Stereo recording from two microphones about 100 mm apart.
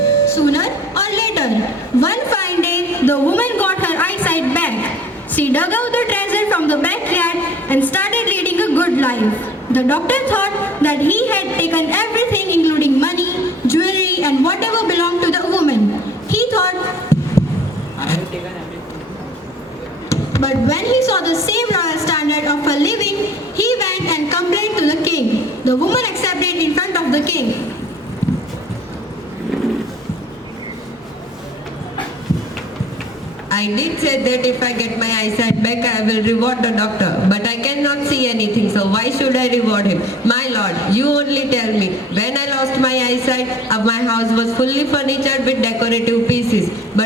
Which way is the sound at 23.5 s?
30° left (ahead or behind).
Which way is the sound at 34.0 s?
30° left (ahead or behind).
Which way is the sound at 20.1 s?
30° left (ahead or behind).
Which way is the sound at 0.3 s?
30° left (ahead or behind).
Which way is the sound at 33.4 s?
30° left (ahead or behind).